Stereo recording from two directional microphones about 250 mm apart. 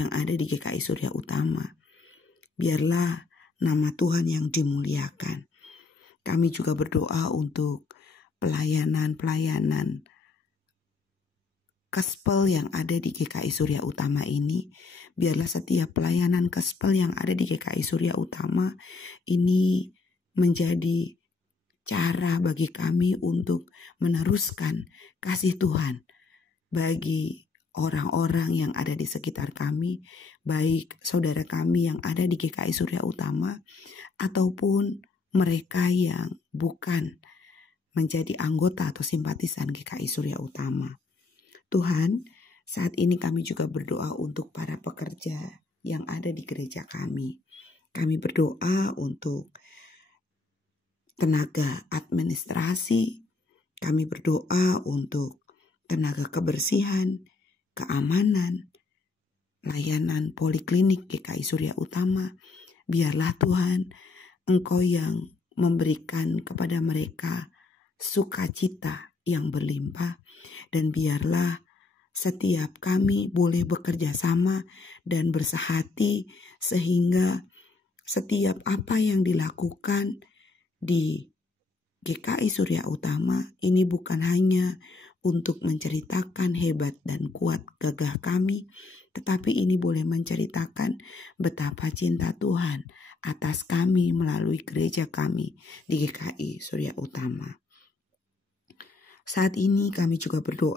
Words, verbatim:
yang ada di G K I Surya Utama. Biarlah nama Tuhan yang dimuliakan. Kami juga berdoa untuk pelayanan-pelayanan Gospel yang ada di G K I Surya Utama ini. Biarlah setiap pelayanan Gospel yang ada di G K I Surya Utama ini menjadi cara bagi kami untuk meneruskan kasih Tuhan bagi orang-orang yang ada di sekitar kami, baik saudara kami yang ada di G K I Surya Utama ataupun mereka yang bukan menjadi anggota atau simpatisan G K I Surya Utama. Tuhan, saat ini kami juga berdoa untuk para pekerja yang ada di gereja kami. Kami berdoa untuk tenaga administrasi, kami berdoa untuk tenaga kebersihan, keamanan, layanan poliklinik G K I Surya Utama. Biarlah Tuhan, Engkau yang memberikan kepada mereka sukacita yang berlimpah, dan biarlah setiap kami boleh bekerja sama dan bersehati sehingga setiap apa yang dilakukan di G K I Surya Utama ini bukan hanya untuk menceritakan hebat dan kuat gagah kami, tetapi ini boleh menceritakan betapa cinta Tuhan atas kami melalui gereja kami di G K I Surya Utama. Saat ini kami juga berdoa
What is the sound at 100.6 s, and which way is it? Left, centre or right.
Speech, left.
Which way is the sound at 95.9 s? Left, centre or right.
Left.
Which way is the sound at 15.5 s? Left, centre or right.
Left.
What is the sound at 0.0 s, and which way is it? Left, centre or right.
Speech, left.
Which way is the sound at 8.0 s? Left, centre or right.
Left.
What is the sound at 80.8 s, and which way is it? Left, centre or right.
Speech, left.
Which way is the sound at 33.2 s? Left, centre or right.
Left.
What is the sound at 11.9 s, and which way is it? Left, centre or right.
Speech, left.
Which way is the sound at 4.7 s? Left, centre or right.
Left.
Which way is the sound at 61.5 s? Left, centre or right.
Left.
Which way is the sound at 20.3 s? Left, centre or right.
Left.